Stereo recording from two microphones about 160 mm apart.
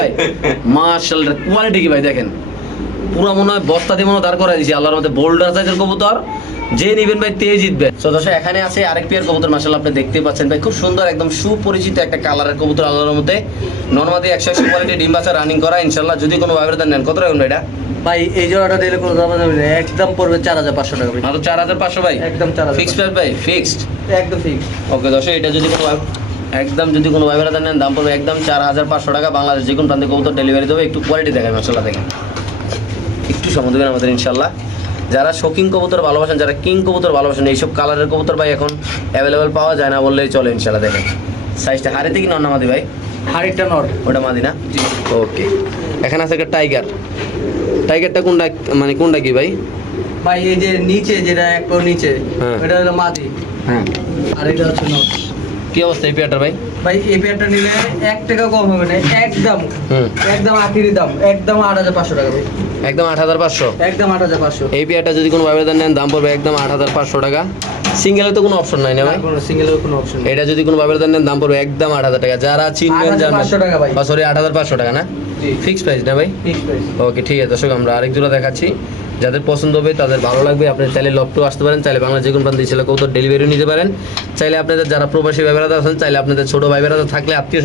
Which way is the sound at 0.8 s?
30° left (ahead or behind).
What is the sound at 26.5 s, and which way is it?
A man's voice, 35° left (ahead or behind).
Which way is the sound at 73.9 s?
40° left (ahead or behind).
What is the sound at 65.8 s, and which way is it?
A man's voice, 20° left (ahead or behind).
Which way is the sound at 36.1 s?
40° left (ahead or behind).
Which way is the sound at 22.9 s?
40° left (ahead or behind).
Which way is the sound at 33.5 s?
40° left (ahead or behind).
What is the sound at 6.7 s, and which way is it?
A man's voice, 15° left (ahead or behind).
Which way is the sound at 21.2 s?
30° left (ahead or behind).